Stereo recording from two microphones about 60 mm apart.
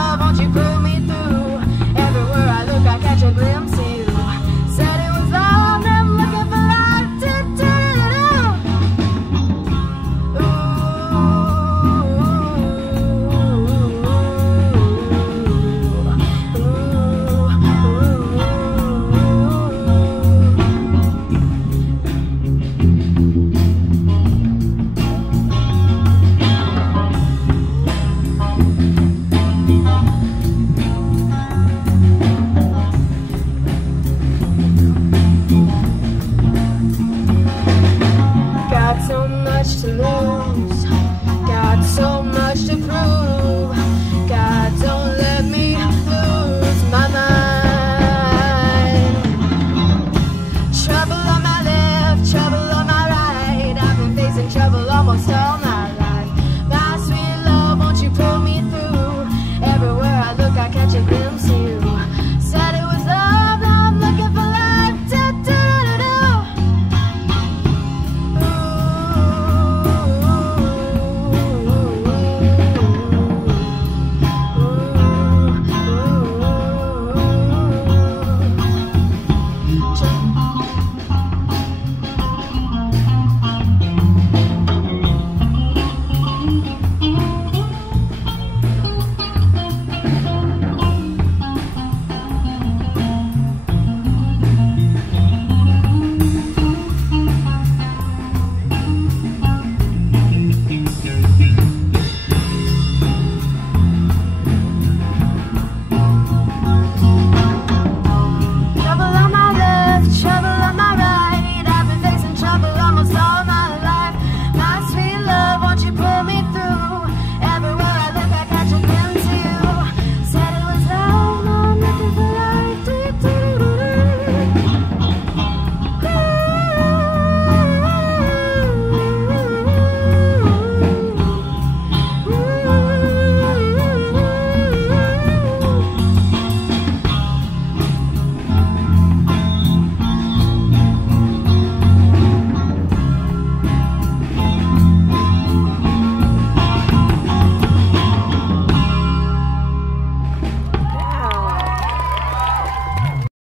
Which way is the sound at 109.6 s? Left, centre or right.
Right.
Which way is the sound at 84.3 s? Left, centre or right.
Right.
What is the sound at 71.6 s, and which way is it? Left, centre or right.
Music, right.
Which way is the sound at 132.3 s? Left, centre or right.
Right.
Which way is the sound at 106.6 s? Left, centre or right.
Right.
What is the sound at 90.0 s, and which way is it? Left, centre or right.
Music, right.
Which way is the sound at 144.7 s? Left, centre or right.
Right.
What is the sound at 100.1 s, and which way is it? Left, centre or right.
Music, right.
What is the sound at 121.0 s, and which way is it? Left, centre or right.
Music, right.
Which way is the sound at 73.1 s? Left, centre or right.
Right.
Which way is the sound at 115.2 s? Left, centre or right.
Right.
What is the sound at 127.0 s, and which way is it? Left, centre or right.
Music, right.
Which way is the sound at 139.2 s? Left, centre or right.
Right.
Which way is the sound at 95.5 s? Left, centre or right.
Right.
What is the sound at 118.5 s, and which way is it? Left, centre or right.
Music, right.